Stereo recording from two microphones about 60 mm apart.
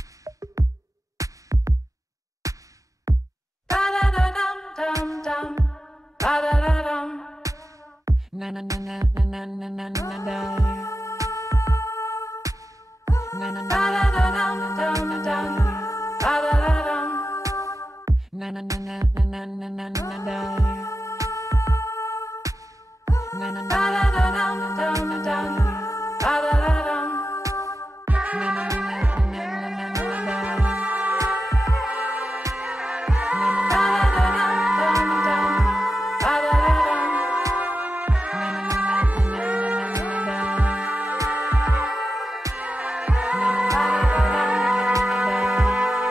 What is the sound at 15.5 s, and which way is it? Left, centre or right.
Music, left.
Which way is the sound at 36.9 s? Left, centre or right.
Centre.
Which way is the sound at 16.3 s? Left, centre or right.
Centre.